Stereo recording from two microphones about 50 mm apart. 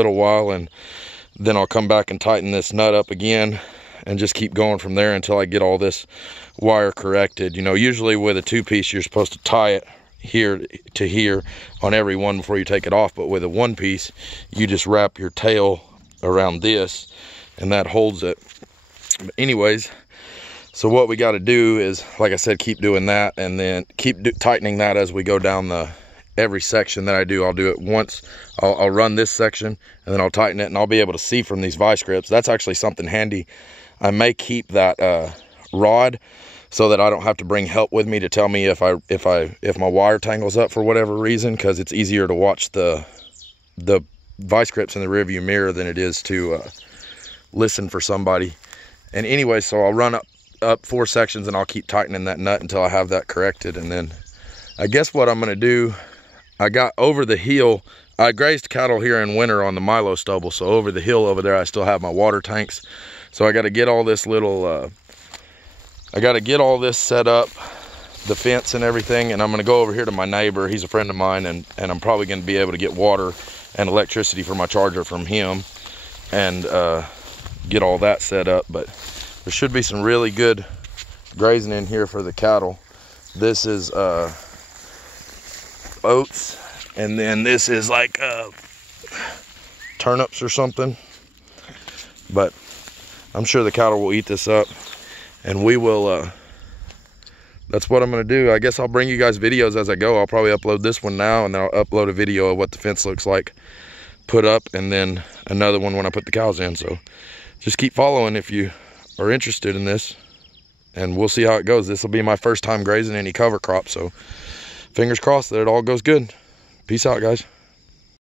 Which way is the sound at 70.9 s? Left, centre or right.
Centre.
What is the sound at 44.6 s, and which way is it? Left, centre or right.
Speech, centre.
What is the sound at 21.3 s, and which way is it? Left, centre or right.
Speech, centre.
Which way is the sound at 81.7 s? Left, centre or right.
Left.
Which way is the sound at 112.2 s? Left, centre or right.
Centre.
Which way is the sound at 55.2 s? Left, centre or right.
Left.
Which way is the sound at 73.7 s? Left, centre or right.
Right.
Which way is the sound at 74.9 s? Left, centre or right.
Centre.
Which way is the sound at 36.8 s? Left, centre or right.
Centre.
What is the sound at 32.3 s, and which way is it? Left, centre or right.
Speech, centre.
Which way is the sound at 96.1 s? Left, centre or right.
Right.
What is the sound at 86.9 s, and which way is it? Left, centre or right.
Speech, centre.